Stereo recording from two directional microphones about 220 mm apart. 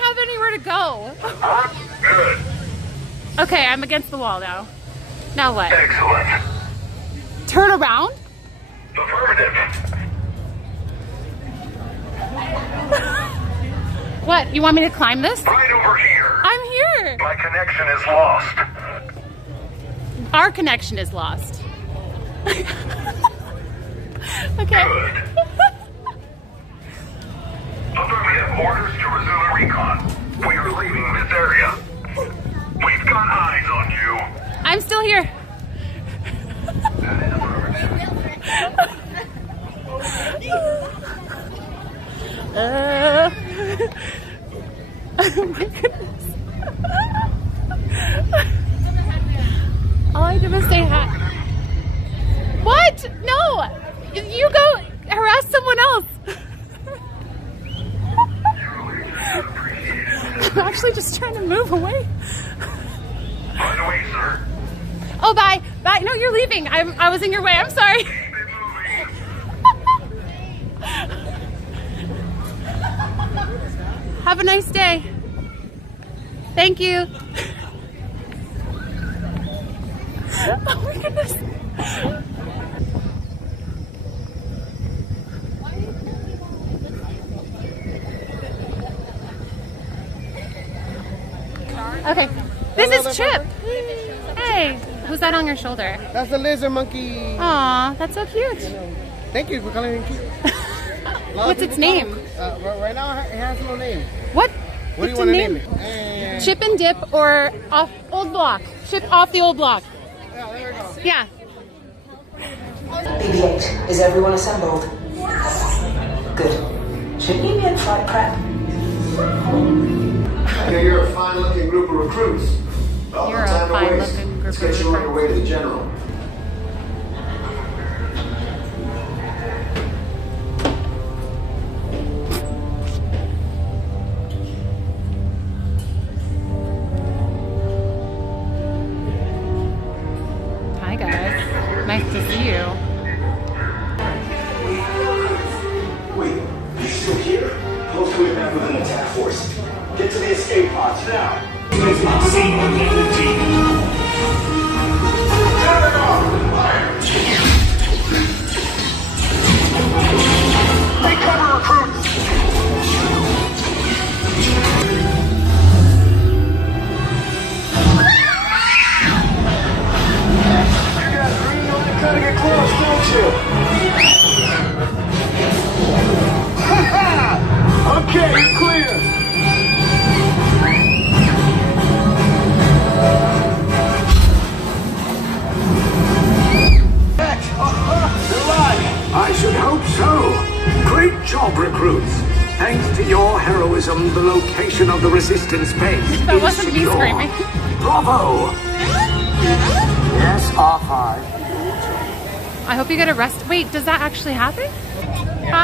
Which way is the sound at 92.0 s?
15° left (ahead or behind).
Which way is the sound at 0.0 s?
20° right (ahead or behind).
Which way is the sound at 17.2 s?
5° left (ahead or behind).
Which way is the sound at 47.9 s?
10° right (ahead or behind).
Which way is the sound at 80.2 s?
15° right (ahead or behind).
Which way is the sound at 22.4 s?
5° right (ahead or behind).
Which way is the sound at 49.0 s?
45° left (ahead or behind).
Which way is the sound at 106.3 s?
20° right (ahead or behind).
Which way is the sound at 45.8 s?
10° right (ahead or behind).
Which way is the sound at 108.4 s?
15° left (ahead or behind).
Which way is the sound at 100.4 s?
15° right (ahead or behind).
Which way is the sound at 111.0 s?
35° left (ahead or behind).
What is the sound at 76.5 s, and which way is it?
Speech, centre (ahead or behind).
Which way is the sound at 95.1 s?
5° right (ahead or behind).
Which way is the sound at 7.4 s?
15° right (ahead or behind).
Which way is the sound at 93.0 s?
5° right (ahead or behind).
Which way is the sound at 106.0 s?
30° right (ahead or behind).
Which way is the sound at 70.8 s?
Centre (ahead or behind).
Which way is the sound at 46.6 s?
10° right (ahead or behind).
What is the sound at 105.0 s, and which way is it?
Speech, 10° right (ahead or behind).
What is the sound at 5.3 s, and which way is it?
Speech, 5° right (ahead or behind).